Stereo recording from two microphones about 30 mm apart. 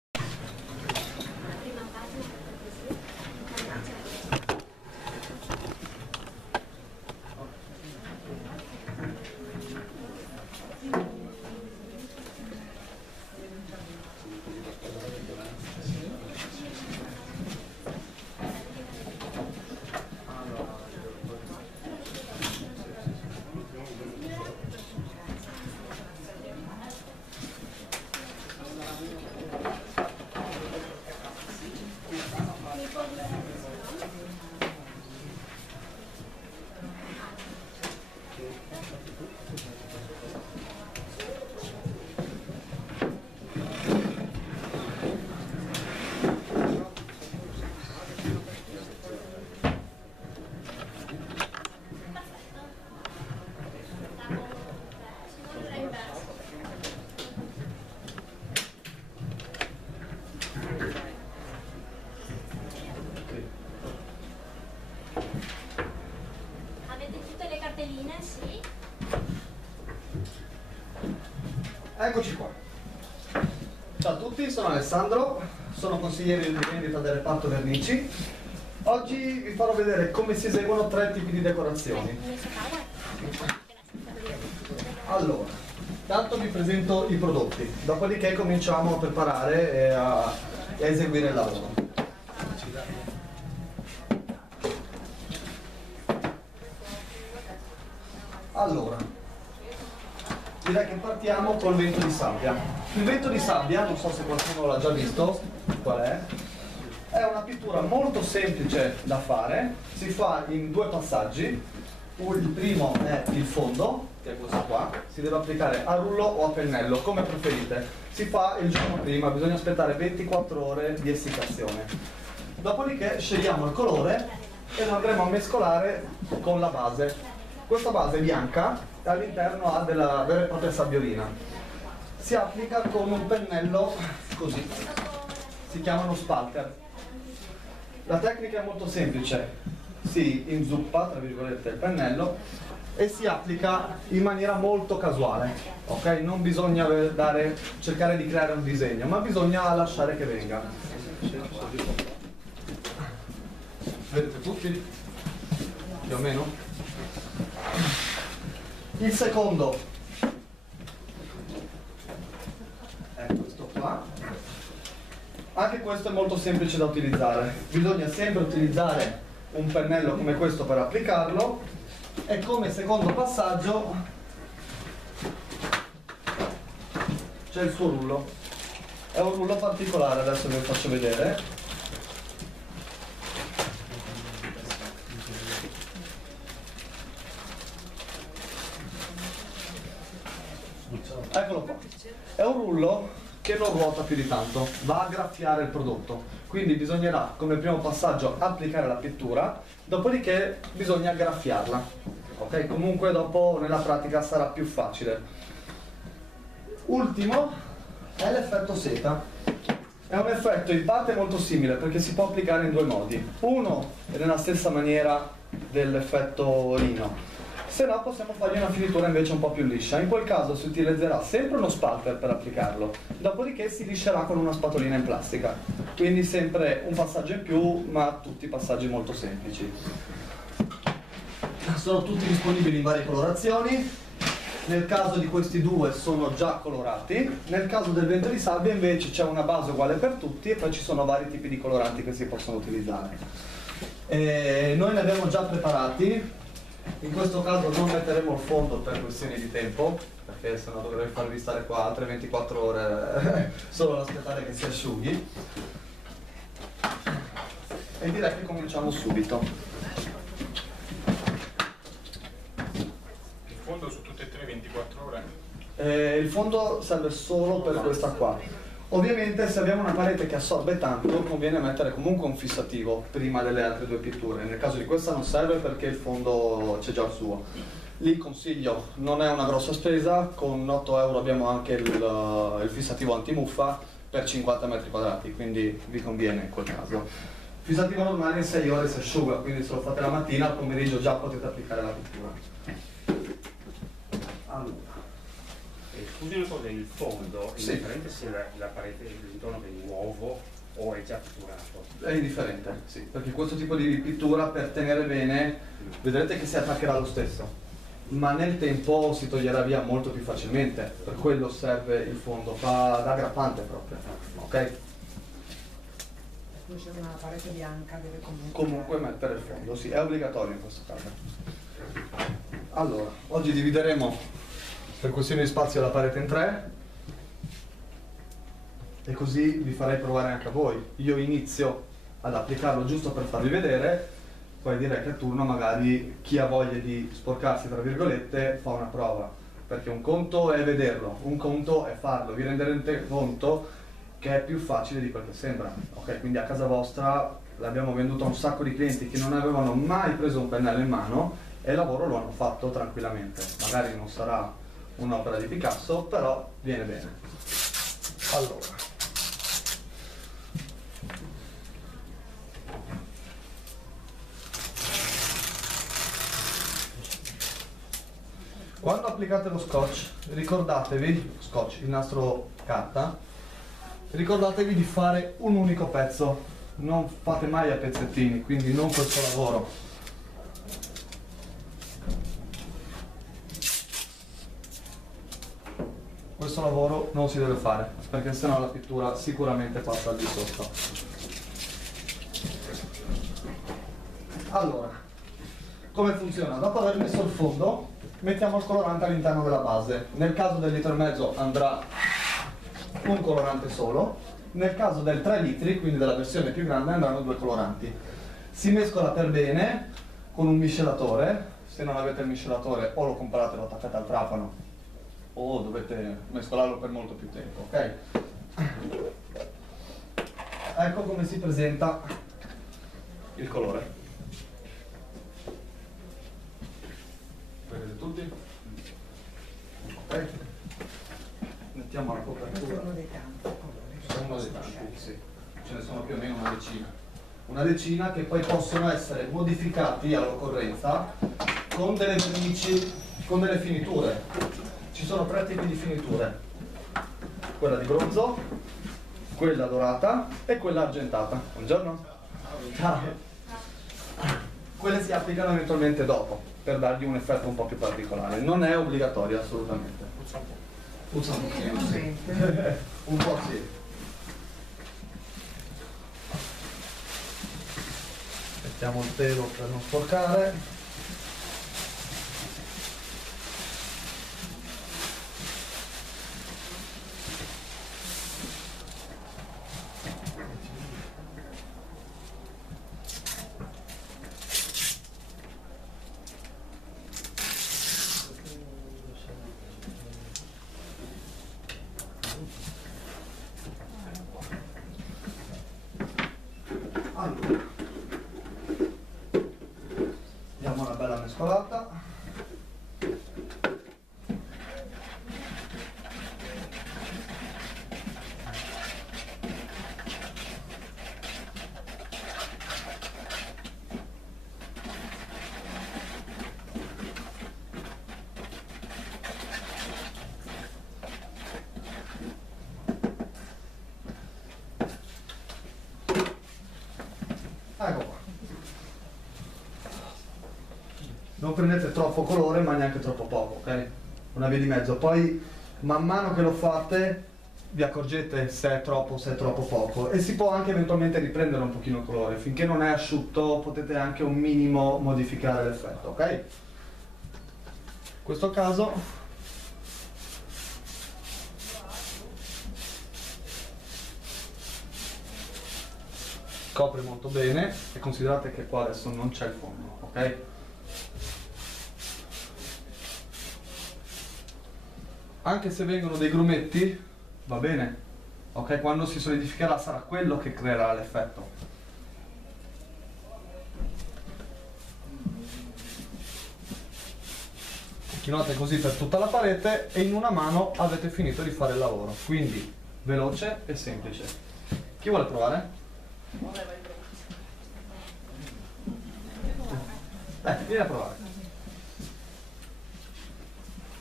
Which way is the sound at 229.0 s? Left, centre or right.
Right.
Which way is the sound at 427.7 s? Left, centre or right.
Centre.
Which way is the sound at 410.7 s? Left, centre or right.
Centre.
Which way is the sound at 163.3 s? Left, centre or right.
Centre.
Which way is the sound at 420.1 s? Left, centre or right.
Centre.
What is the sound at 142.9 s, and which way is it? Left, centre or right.
Speech, centre.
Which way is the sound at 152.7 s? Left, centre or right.
Centre.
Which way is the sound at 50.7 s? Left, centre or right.
Centre.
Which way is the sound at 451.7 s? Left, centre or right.
Right.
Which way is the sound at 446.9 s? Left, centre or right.
Centre.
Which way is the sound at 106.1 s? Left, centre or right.
Centre.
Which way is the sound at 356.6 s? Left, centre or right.
Centre.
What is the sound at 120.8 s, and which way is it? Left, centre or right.
Speech, centre.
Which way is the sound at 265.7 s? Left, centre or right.
Right.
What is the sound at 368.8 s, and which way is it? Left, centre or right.
Speech, centre.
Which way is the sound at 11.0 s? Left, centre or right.
Centre.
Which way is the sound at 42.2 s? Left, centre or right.
Right.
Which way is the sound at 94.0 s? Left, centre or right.
Centre.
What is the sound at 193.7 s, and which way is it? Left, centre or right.
Speech, centre.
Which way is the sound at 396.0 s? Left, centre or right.
Centre.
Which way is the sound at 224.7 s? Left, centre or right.
Centre.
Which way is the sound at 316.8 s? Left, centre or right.
Centre.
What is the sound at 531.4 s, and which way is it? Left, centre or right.
A man's voice, centre.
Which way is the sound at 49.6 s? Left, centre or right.
Left.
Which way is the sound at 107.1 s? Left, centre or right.
Right.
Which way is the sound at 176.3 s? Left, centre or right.
Centre.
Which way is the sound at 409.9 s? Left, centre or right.
Centre.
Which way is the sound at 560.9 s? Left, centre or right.
Centre.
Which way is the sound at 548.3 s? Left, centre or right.
Centre.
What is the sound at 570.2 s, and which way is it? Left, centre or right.
Speech, centre.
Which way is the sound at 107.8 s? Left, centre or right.
Centre.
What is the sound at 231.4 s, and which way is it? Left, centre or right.
Speech, centre.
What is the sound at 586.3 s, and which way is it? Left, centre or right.
Speech, centre.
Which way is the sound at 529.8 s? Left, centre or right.
Centre.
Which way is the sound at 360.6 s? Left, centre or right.
Centre.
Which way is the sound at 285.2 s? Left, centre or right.
Centre.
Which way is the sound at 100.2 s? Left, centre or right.
Centre.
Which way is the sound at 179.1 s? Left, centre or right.
Right.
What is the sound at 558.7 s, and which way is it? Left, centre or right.
Speech, centre.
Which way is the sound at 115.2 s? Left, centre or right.
Centre.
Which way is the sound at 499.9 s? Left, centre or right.
Centre.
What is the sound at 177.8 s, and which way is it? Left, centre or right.
Speech, centre.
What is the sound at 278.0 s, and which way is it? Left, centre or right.
A man's voice, right.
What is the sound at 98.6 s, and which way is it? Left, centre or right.
Speech, centre.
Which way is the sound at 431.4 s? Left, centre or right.
Centre.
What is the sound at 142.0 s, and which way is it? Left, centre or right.
Speech, centre.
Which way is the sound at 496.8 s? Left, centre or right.
Centre.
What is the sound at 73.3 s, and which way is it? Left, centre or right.
Cupboard open or close, centre.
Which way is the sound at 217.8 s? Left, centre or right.
Right.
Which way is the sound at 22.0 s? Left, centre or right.
Centre.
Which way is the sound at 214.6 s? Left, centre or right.
Right.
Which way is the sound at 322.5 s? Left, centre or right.
Centre.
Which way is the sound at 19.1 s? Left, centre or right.
Centre.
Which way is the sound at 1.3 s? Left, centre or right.
Centre.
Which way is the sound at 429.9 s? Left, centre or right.
Centre.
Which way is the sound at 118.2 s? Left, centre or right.
Centre.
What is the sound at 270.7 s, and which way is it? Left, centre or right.
A man's voice, right.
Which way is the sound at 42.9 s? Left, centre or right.
Centre.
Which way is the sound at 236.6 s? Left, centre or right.
Right.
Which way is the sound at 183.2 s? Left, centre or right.
Centre.